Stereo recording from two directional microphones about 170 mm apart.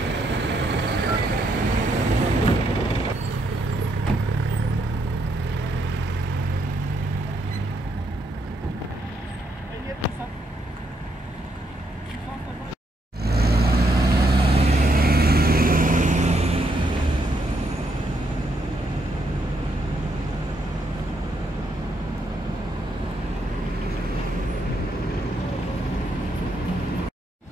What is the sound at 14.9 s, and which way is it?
Vehicle, 60° right (ahead or behind).